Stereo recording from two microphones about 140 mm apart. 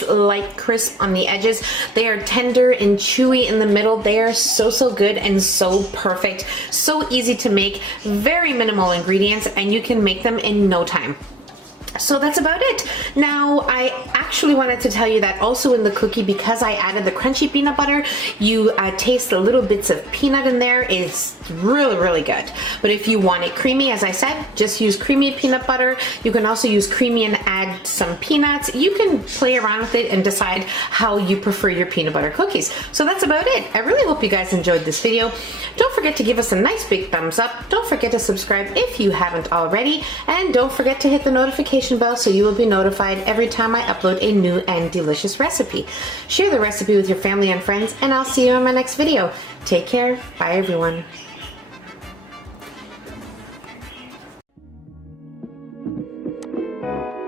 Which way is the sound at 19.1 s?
35° right (ahead or behind).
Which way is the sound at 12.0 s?
35° right (ahead or behind).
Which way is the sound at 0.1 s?
35° right (ahead or behind).